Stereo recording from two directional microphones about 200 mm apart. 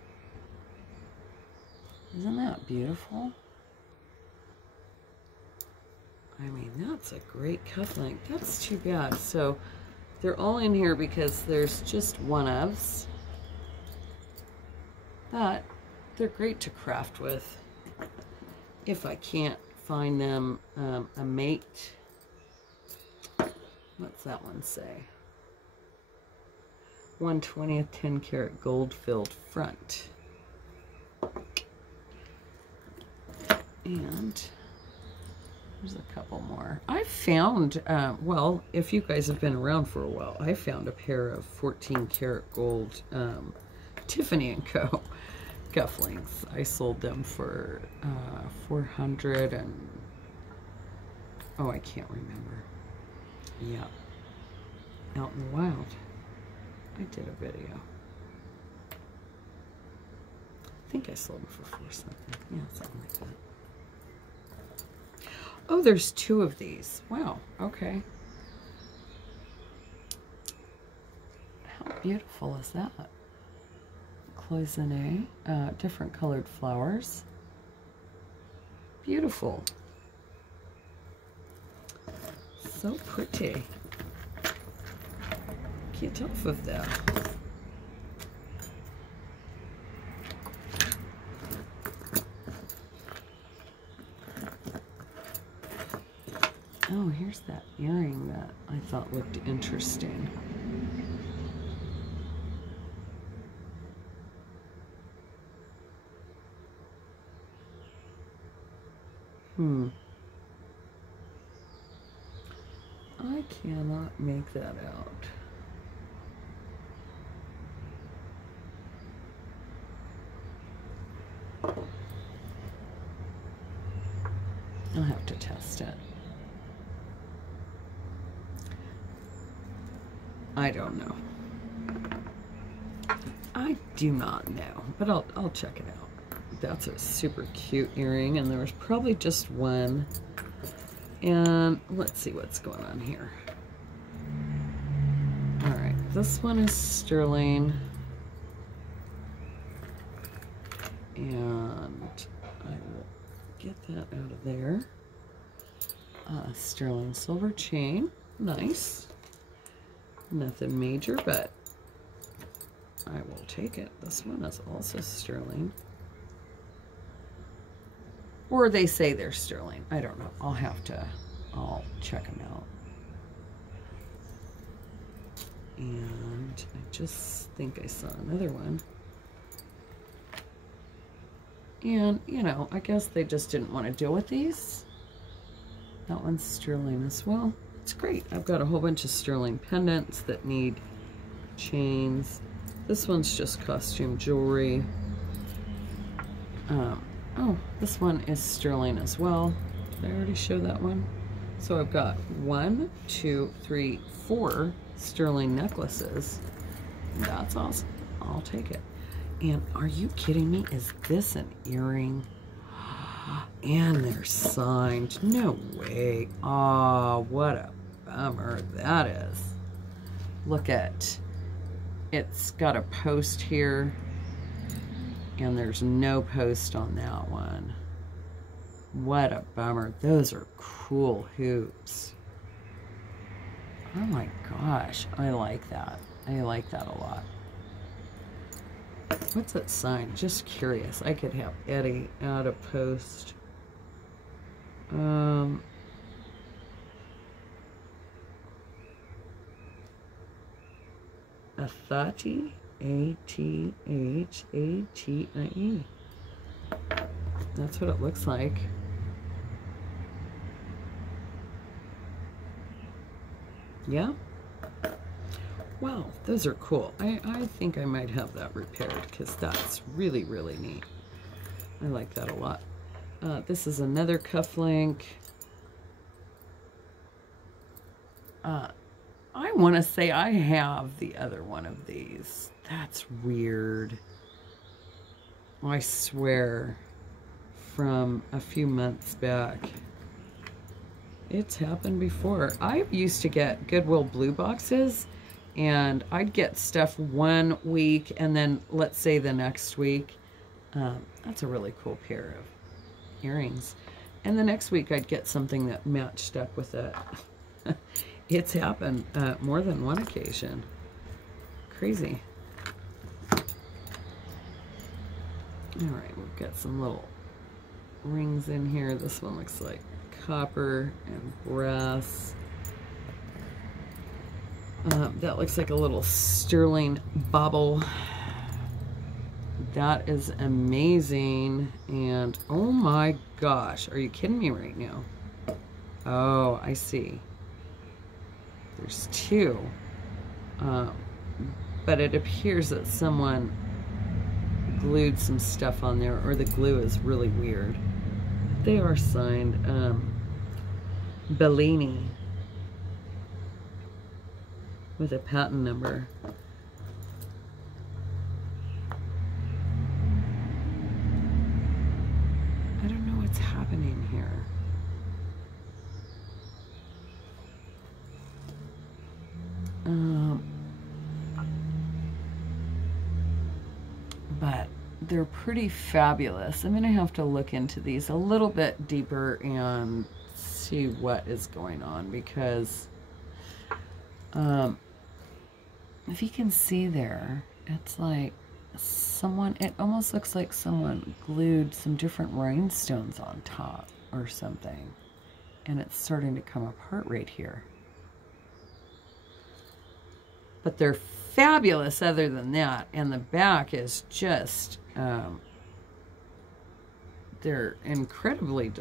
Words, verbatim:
Isn't that beautiful? I mean, that's a great cuff link. That's too bad. So they're all in here because there's just one ofs. But they're great to craft with. If I can't find them um, a mate. What's that one say? one twentieth ten karat gold filled front. And there's a couple more. I found, uh, well, if you guys have been around for a while, I found a pair of fourteen karat gold um, Tiffany and Co. cufflinks. I sold them for uh, four hundred and, oh, I can't remember. Yeah. Out in the wild. I did a video. I think I sold them for four something. Yeah, something like that. Oh, there's two of these. Wow, okay. How beautiful is that? Cloisonne, uh, different colored flowers. Beautiful. So pretty. Get off of that. Oh, here's that earring that I thought looked interesting. Hmm. I cannot make that out. I'll have to test it. I don't know. I do not know, but I'll, I'll check it out. That's a super cute earring, and there was probably just one. And let's see what's going on here. All right, this one is sterling. And I will get that out of there. Uh, sterling silver chain, nice. Nothing major, but I will take it. This one is also sterling. Or they say they're sterling. I don't know. I'll have to, I'll check them out. And I just think I saw another one. And, you know, I guess they just didn't want to deal with these. That one's sterling as well. It's great. I've got a whole bunch of sterling pendants that need chains. This one's just costume jewelry. Um, oh, this one is sterling as well. Did I already show that one? So I've got one, two, three, four sterling necklaces. That's awesome. I'll take it. And are you kidding me? Is this an earring? And they're signed. No way. Oh, what a bummer that is. Look at, it's got a post here, and there's no post on that one. What a bummer. Those are cool hoops. Oh my gosh, I like that. I like that a lot. What's it signed? Just curious. I could have Eddie add a post. Um, Athati, A T H A T I E. That's what it looks like. Yeah. Wow, those are cool. I, I think I might have that repaired because that's really, really neat. I like that a lot. Uh, this is another cufflink. Uh, I want to say I have the other one of these. That's weird. I swear, from a few months back. It's happened before. I used to get Goodwill blue boxes, and I'd get stuff one week, and then let's say the next week. Um, that's a really cool pair of earrings. And the next week I'd get something that matched up with it. It's happened uh, more than one occasion. Crazy. All right, we've got some little rings in here. This one looks like copper and brass. Um, that looks like a little sterling bauble. That is amazing. And oh my gosh, are you kidding me right now? Oh, I see. There's two. Um, but it appears that someone glued some stuff on there, or the glue is really weird. They are signed um, Bellini with a patent number. I don't know what's happening here. Um, but they're pretty fabulous. I'm going to have to look into these a little bit deeper and see what is going on, because um, if you can see there, it's like someone, it almost looks like someone glued some different rhinestones on top or something, and it's starting to come apart right here. But they're fabulous other than that, and the back is just, um, they're incredibly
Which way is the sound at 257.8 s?
5° right (ahead or behind).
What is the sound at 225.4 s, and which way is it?
Speech, 5° left (ahead or behind).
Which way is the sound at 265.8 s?
5° right (ahead or behind).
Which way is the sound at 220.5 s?
5° right (ahead or behind).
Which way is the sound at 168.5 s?
5° right (ahead or behind).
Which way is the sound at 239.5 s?
10° right (ahead or behind).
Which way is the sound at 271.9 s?
Centre (ahead or behind).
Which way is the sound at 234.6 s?
5° left (ahead or behind).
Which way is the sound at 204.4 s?
5° right (ahead or behind).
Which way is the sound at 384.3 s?
Centre (ahead or behind).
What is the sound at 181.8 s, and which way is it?
Speech, 5° right (ahead or behind).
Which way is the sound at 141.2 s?
Centre (ahead or behind).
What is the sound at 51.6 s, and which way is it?
Speech, centre (ahead or behind).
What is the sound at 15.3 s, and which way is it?
Speech, 5° right (ahead or behind).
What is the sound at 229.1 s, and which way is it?
Speech, centre (ahead or behind).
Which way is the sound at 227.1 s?
Centre (ahead or behind).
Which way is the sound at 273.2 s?
5° right (ahead or behind).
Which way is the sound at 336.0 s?
Centre (ahead or behind).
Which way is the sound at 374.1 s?
Centre (ahead or behind).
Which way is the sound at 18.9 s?
10° right (ahead or behind).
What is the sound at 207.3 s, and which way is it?
Speech, centre (ahead or behind).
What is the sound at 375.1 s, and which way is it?
Speech, centre (ahead or behind).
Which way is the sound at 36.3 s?
10° right (ahead or behind).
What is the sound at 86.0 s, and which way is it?
Speech, 5° right (ahead or behind).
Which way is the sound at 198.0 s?
5° right (ahead or behind).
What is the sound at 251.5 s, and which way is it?
Speech, 10° right (ahead or behind).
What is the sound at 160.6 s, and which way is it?
Speech, centre (ahead or behind).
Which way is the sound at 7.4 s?
5° right (ahead or behind).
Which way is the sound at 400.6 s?
5° right (ahead or behind).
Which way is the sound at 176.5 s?
Centre (ahead or behind).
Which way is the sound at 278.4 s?
5° right (ahead or behind).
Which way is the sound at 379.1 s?
15° right (ahead or behind).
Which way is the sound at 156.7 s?
5° right (ahead or behind).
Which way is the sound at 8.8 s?
5° right (ahead or behind).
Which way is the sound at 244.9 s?
10° right (ahead or behind).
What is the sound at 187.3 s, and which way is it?
Speech, 20° right (ahead or behind).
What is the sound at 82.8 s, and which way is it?
Speech, 5° right (ahead or behind).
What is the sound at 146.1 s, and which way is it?
Speech, centre (ahead or behind).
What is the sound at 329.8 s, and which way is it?
Speech, 5° right (ahead or behind).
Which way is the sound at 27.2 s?
10° right (ahead or behind).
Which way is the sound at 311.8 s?
5° right (ahead or behind).